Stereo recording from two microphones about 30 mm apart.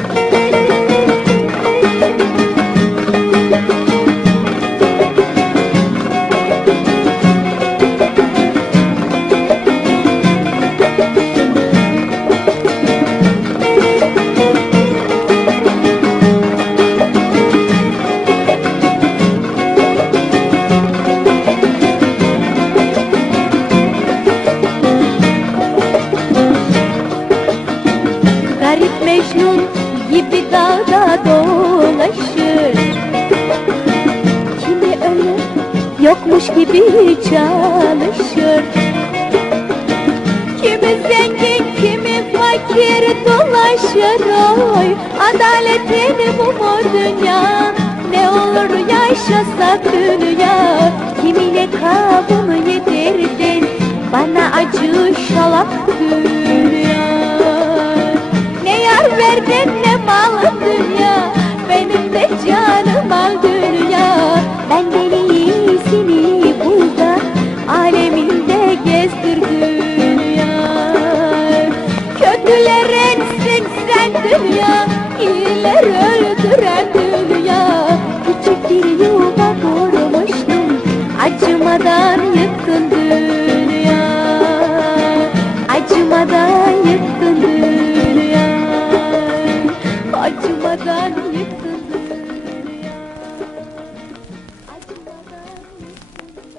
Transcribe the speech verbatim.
Mecnun gibi dağda dolaşır, kimi öyle yokmuş gibi çalışır, kimi zengin kimi fakir dolaşır. Oy adaletin bu mu dünya, ne olur yaşasak dünya. Kimine kabını yedirdin, bana acı şalak dünya. Verdin ne mal dünya, benim de canım al dünya. Benden iyisini bul da aleminde gezdir dünya. Kötülerensin sen dünya, iyiler öldüren dünya. Küçük bir yuva kurmuştum, acımadan yıktın dünya. Acımadan yıktın dünya. Acımadan yıktın.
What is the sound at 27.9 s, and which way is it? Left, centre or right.
Music, centre.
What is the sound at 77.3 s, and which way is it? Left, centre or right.
Music, left.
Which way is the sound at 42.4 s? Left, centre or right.
Centre.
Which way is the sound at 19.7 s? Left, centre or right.
Centre.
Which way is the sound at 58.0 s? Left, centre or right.
Centre.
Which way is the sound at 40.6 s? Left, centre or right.
Centre.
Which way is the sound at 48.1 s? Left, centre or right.
Left.